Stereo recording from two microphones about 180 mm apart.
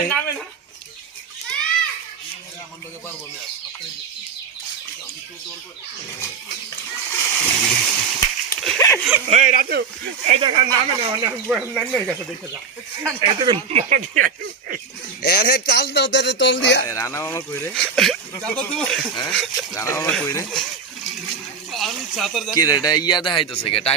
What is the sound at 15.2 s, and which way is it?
A man's voice, 60° left (ahead or behind).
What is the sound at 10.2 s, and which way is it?
Speech, 35° right (ahead or behind).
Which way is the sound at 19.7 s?
15° left (ahead or behind).